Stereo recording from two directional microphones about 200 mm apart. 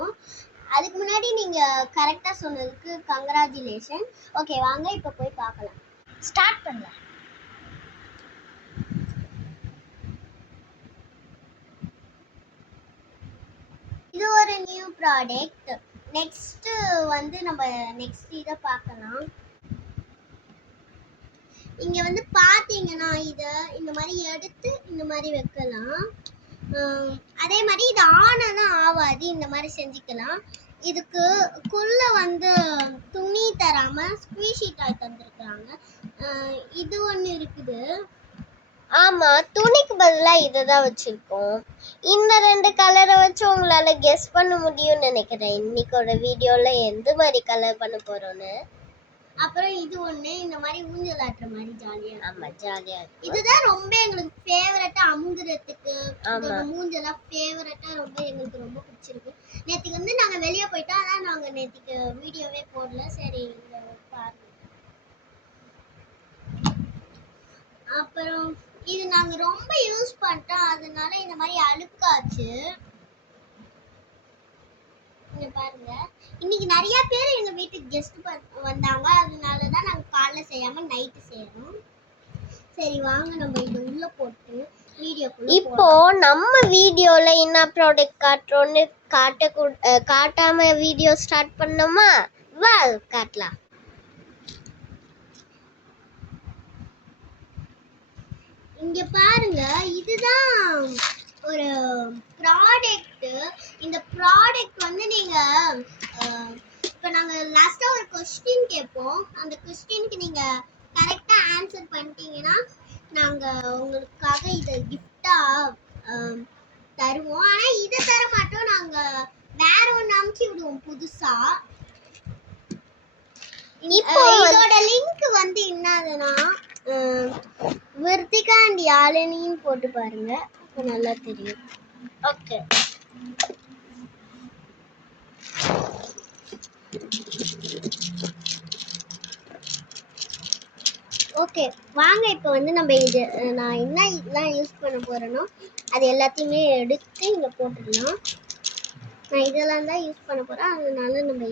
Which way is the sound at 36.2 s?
55° right (ahead or behind).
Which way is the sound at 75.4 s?
50° right (ahead or behind).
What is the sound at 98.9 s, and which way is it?
A child's voice, 45° right (ahead or behind).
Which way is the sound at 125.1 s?
40° right (ahead or behind).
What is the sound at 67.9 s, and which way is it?
Child singing, 50° right (ahead or behind).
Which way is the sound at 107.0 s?
45° right (ahead or behind).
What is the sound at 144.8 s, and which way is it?
Speech, 35° right (ahead or behind).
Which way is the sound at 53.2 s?
50° right (ahead or behind).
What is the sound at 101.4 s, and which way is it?
A child's voice, 45° right (ahead or behind).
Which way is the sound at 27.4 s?
60° right (ahead or behind).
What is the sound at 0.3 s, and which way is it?
A child's voice, 20° right (ahead or behind).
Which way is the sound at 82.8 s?
45° right (ahead or behind).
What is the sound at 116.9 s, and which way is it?
A child's voice, 40° right (ahead or behind).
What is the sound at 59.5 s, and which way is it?
A child's voice, 45° right (ahead or behind).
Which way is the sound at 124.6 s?
30° right (ahead or behind).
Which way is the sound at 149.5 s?
40° right (ahead or behind).